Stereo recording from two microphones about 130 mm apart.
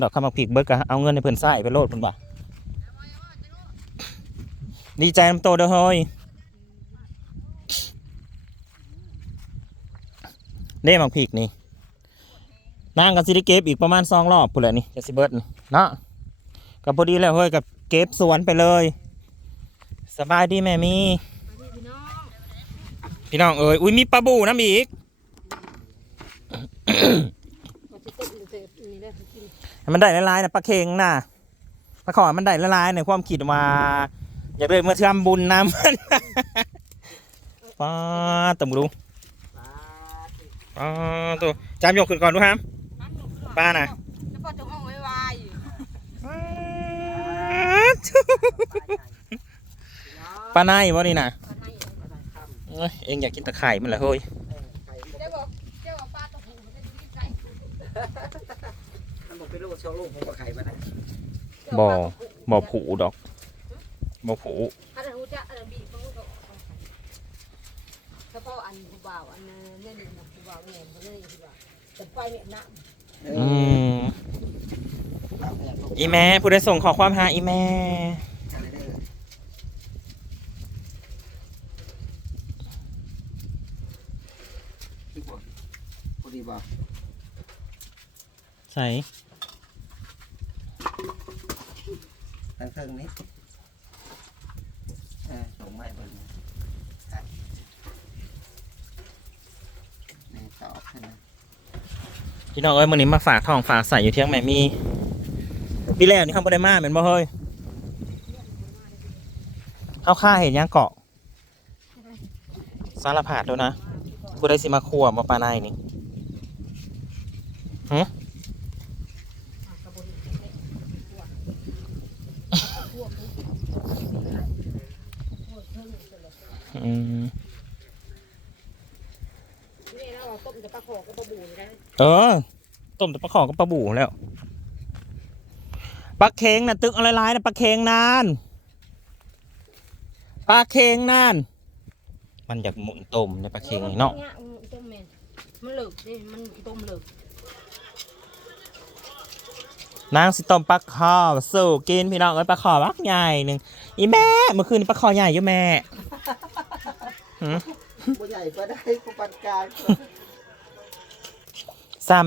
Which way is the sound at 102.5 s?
40° left (ahead or behind).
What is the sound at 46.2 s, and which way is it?
Vehicle, centre (ahead or behind).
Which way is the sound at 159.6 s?
20° right (ahead or behind).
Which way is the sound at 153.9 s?
15° right (ahead or behind).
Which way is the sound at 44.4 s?
Centre (ahead or behind).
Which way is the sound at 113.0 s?
10° right (ahead or behind).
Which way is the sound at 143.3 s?
30° left (ahead or behind).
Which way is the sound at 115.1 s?
30° right (ahead or behind).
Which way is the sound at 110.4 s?
20° left (ahead or behind).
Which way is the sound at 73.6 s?
50° left (ahead or behind).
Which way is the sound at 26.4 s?
10° right (ahead or behind).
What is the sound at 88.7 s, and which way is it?
Speech, 60° left (ahead or behind).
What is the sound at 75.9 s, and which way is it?
Speech, centre (ahead or behind).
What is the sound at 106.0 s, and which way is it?
Speech, 25° right (ahead or behind).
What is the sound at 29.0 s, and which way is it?
Speech, 15° right (ahead or behind).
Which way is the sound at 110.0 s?
35° left (ahead or behind).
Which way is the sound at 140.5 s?
30° left (ahead or behind).